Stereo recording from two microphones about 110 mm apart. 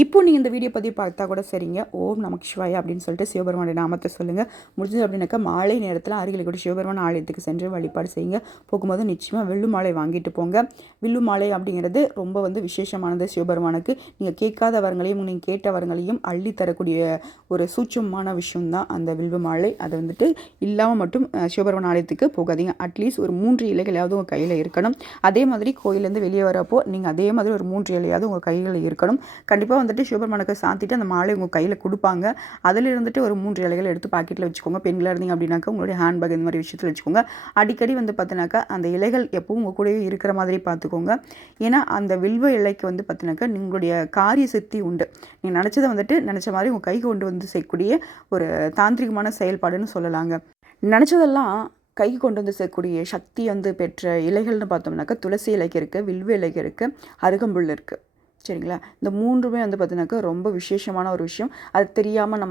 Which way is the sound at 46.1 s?
30° left (ahead or behind).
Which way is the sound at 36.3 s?
85° left.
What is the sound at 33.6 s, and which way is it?
A woman's voice, 65° left (ahead or behind).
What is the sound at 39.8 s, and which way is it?
Speech, 90° left.